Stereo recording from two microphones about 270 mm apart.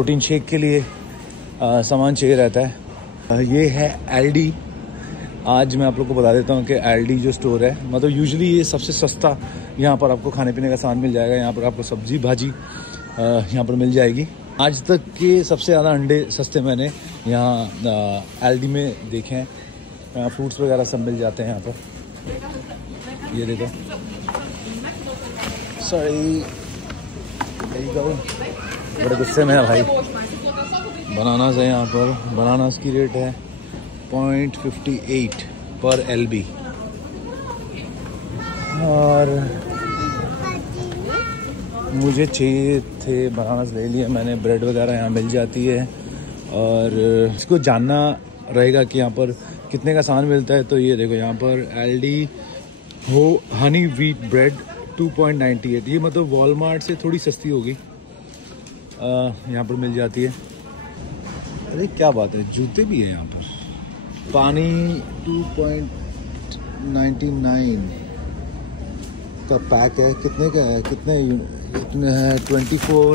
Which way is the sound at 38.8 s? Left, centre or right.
Right.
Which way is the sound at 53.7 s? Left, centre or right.
Centre.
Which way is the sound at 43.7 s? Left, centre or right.
Centre.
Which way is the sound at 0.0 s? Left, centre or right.
Centre.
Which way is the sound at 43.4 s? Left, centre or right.
Right.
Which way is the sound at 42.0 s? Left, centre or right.
Centre.